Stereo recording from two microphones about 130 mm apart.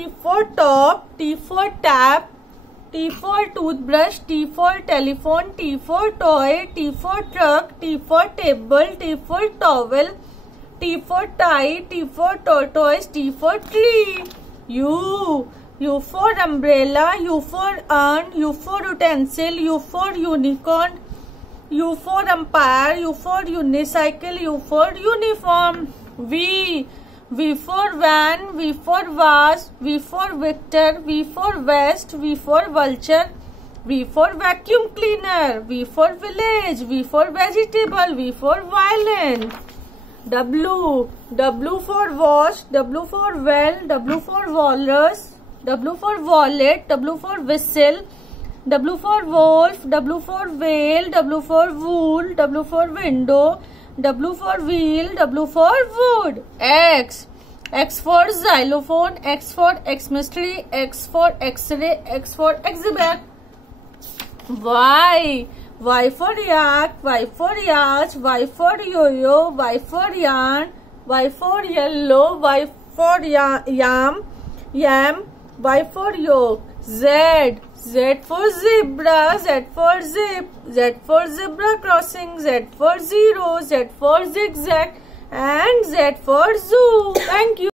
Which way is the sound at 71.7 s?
10° left (ahead or behind).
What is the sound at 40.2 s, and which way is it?
A woman's voice, 10° left (ahead or behind).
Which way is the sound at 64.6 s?
Centre (ahead or behind).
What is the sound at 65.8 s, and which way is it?
A woman's voice, 20° left (ahead or behind).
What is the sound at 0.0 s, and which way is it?
A woman's voice, 5° right (ahead or behind).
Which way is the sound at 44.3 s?
25° left (ahead or behind).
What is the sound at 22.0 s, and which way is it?
A woman's voice, centre (ahead or behind).